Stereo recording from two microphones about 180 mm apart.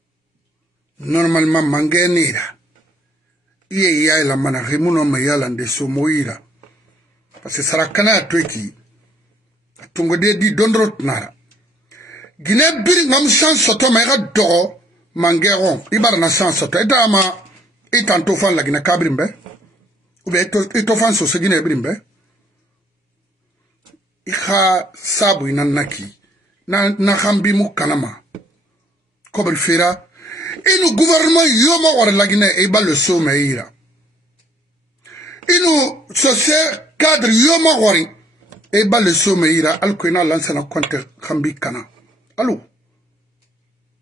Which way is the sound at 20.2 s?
15° left (ahead or behind).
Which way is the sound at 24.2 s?
15° left (ahead or behind).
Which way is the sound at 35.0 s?
15° left (ahead or behind).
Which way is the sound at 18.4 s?
15° left (ahead or behind).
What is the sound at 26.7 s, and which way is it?
Speech, 15° left (ahead or behind).